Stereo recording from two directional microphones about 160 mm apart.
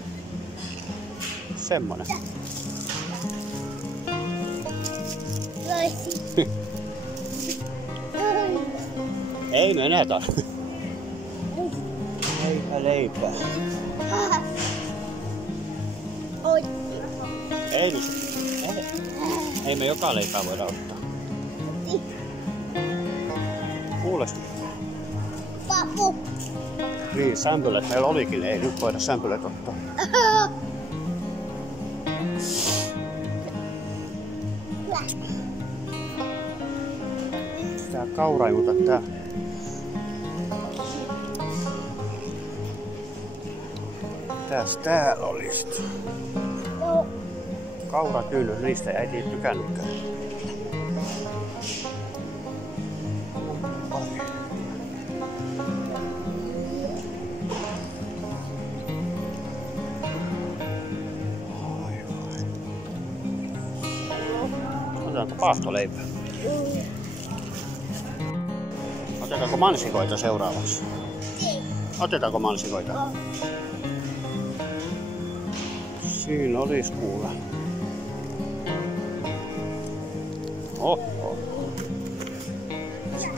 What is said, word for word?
Semmonen. Ei menetä. Leipä, leipä. Ei nyt. Ei. Ei me joka leipää voida ottaa. Kuules. Papu. Niin, sämpylät meillä olikin. Ei nyt voida sämpylät ottaa. Tää kaurailuta tää. Mitäs täällä olisi? Kauratyyly, niistä äiti ei tykännytkään. Otetaan paastoleipää. Otetaanko mansikoita seuraavaksi? Otetaanko mansikoita? Siinä olisi kuule. Oho.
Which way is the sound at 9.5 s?
35° right (ahead or behind).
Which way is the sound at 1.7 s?
20° right (ahead or behind).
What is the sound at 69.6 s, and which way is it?
Speech, 5° right (ahead or behind).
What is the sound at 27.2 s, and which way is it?
Speech, 20° right (ahead or behind).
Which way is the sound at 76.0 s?
10° right (ahead or behind).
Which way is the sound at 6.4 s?
25° right (ahead or behind).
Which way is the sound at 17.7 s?
30° right (ahead or behind).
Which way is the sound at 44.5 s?
10° right (ahead or behind).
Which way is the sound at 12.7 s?
40° right (ahead or behind).